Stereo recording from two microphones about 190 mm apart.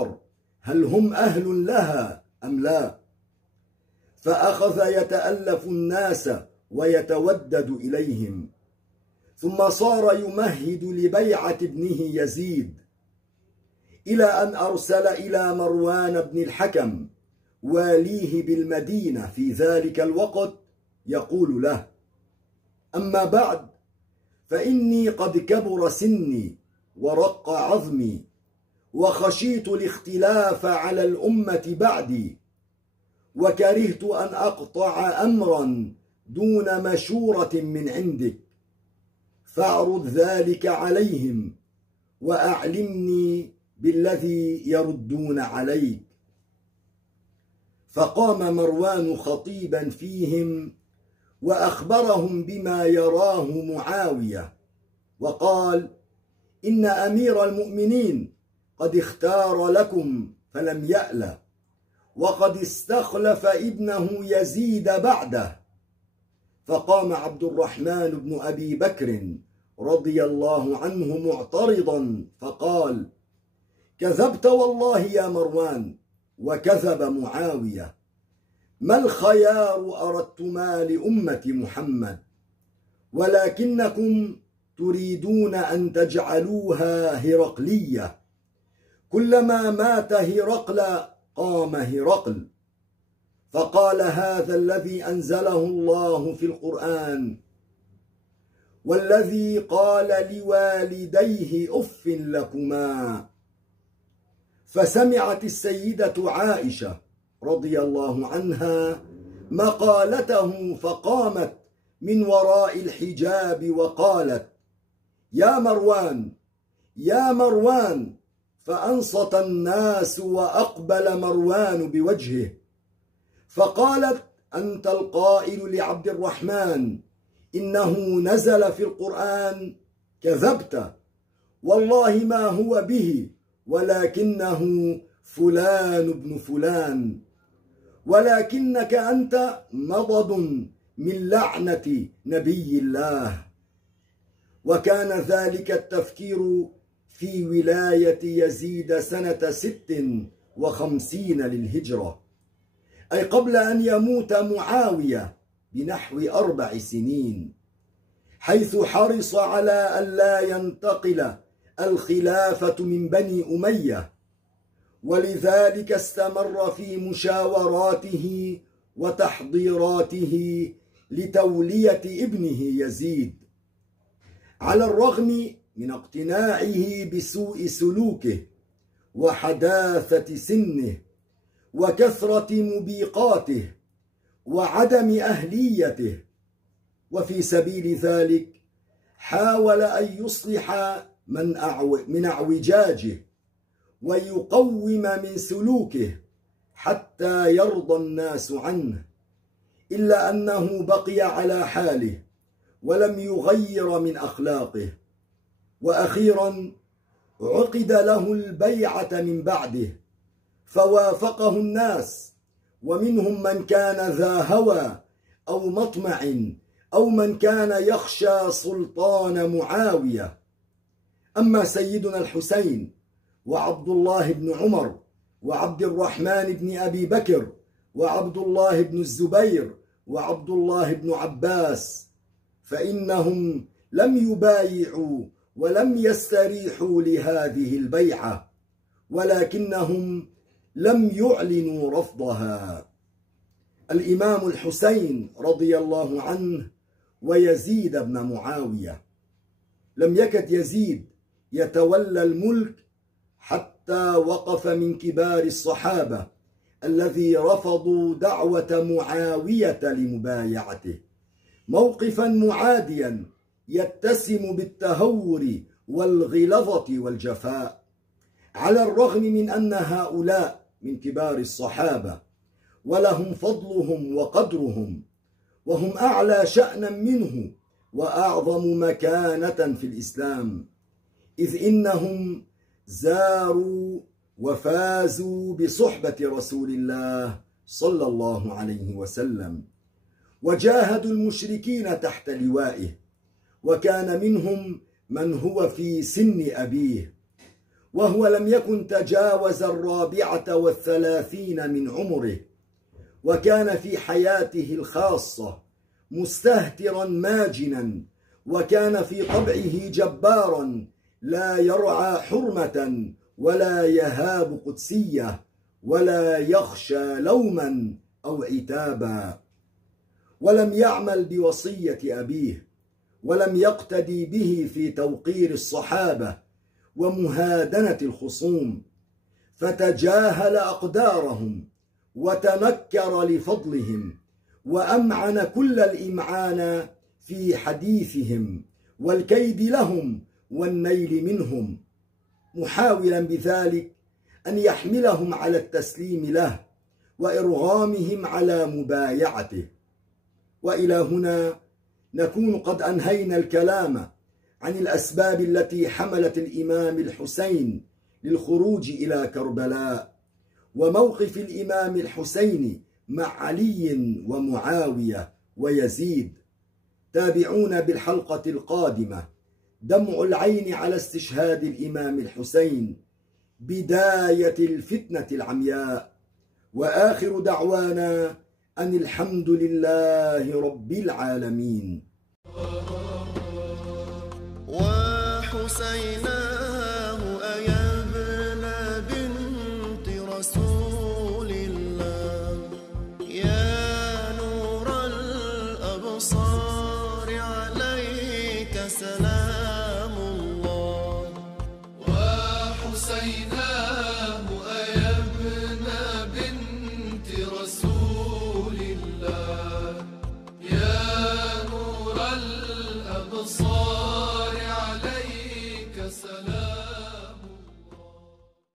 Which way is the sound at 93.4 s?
15° right (ahead or behind).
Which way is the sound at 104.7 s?
15° right (ahead or behind).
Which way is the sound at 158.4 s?
15° right (ahead or behind).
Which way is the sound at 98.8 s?
15° right (ahead or behind).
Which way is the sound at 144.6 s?
15° right (ahead or behind).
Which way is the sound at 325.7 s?
15° right (ahead or behind).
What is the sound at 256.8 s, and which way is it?
Speech, 15° right (ahead or behind).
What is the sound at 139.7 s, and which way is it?
Speech, 15° right (ahead or behind).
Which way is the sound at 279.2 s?
15° right (ahead or behind).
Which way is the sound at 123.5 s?
15° right (ahead or behind).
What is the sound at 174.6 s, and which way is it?
Speech, 15° right (ahead or behind).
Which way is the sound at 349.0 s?
15° right (ahead or behind).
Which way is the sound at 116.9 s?
15° right (ahead or behind).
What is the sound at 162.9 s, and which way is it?
Speech, 15° right (ahead or behind).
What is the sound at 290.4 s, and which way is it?
Speech, 15° right (ahead or behind).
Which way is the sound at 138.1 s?
15° right (ahead or behind).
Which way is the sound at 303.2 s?
15° right (ahead or behind).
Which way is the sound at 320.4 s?
15° right (ahead or behind).